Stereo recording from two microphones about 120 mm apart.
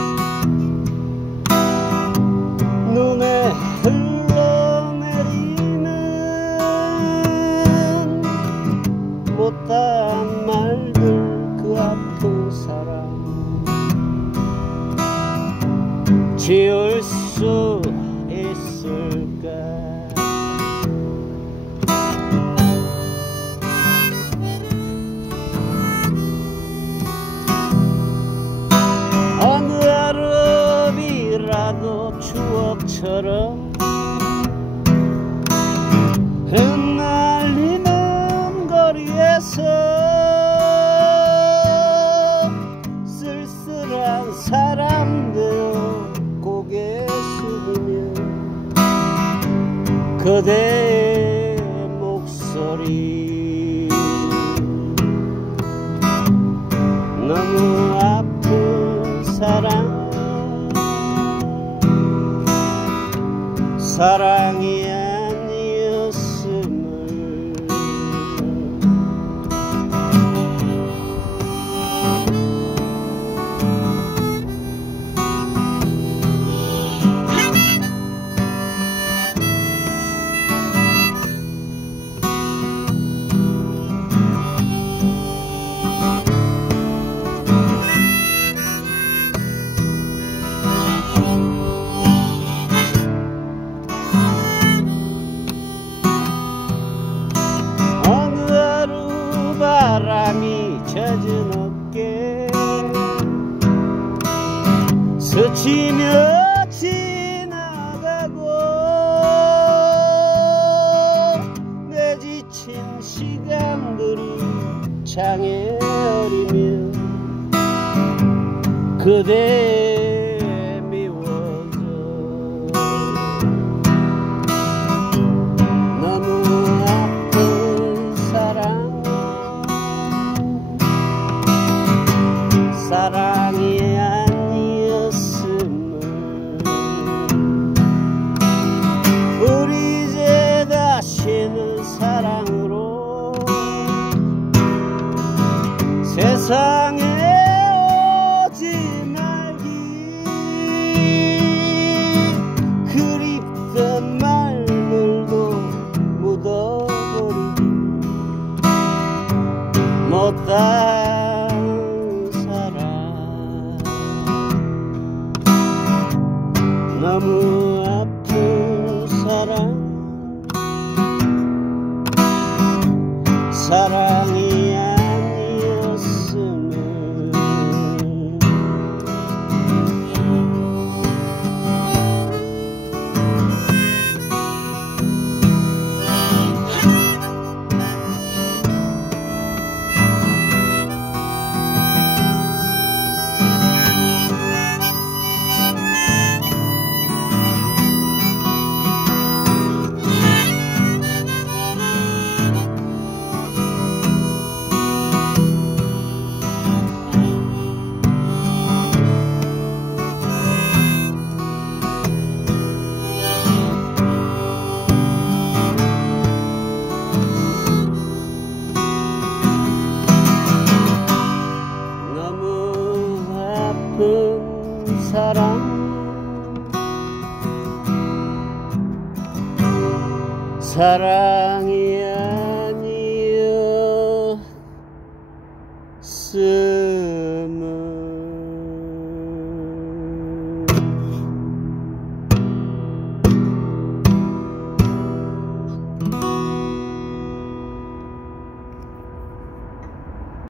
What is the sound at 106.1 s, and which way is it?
Music, 35° right (ahead or behind).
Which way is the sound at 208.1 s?
20° left (ahead or behind).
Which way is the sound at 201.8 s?
45° right (ahead or behind).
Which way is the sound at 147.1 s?
35° right (ahead or behind).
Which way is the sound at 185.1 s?
30° right (ahead or behind).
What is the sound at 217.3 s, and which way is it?
Music, 30° right (ahead or behind).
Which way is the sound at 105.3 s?
20° right (ahead or behind).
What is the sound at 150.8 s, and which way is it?
Music, 45° right (ahead or behind).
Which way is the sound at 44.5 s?
35° right (ahead or behind).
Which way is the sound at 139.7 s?
25° right (ahead or behind).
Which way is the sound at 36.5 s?
25° right (ahead or behind).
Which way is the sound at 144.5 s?
5° right (ahead or behind).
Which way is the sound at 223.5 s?
10° right (ahead or behind).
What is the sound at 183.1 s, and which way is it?
Music, 20° left (ahead or behind).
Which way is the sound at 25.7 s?
20° right (ahead or behind).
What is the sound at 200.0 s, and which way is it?
Music, 50° right (ahead or behind).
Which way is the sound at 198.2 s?
25° right (ahead or behind).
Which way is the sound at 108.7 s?
25° right (ahead or behind).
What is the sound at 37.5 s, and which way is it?
Music, 40° right (ahead or behind).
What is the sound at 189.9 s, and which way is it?
Harmonica, 20° right (ahead or behind).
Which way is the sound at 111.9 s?
35° right (ahead or behind).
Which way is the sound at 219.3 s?
20° left (ahead or behind).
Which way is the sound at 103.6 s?
20° left (ahead or behind).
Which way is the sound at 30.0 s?
5° right (ahead or behind).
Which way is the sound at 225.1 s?
25° right (ahead or behind).